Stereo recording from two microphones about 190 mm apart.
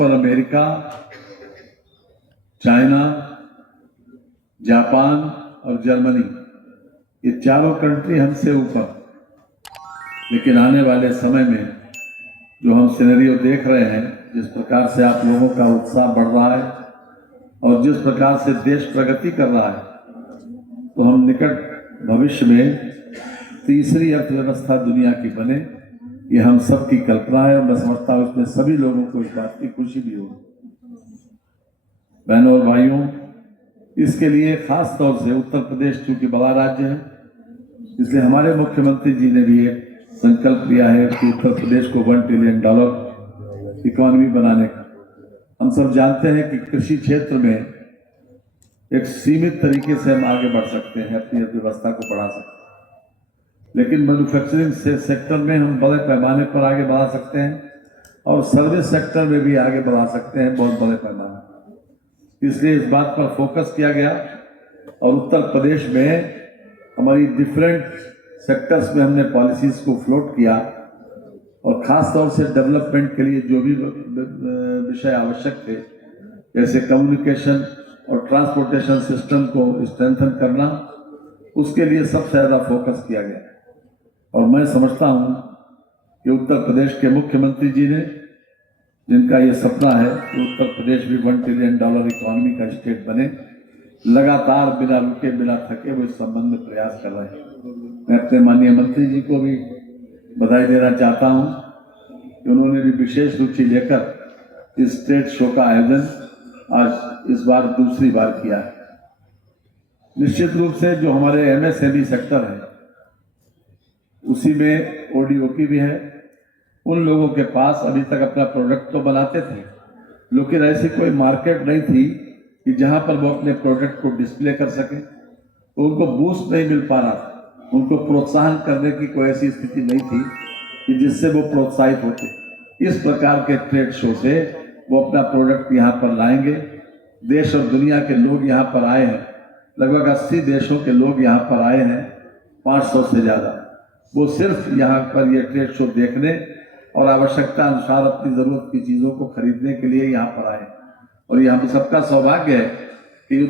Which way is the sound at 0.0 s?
50° right (ahead or behind).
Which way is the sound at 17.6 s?
55° right (ahead or behind).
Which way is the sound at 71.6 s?
55° right (ahead or behind).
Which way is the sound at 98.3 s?
50° right (ahead or behind).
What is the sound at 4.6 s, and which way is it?
A man's voice, 50° right (ahead or behind).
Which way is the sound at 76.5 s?
55° right (ahead or behind).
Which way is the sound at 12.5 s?
50° right (ahead or behind).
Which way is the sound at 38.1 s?
50° right (ahead or behind).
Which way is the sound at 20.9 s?
50° right (ahead or behind).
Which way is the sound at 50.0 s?
45° right (ahead or behind).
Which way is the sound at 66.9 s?
50° right (ahead or behind).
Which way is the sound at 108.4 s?
50° right (ahead or behind).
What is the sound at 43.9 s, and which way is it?
A man's voice, 50° right (ahead or behind).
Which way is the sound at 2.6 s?
50° right (ahead or behind).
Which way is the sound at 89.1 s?
50° right (ahead or behind).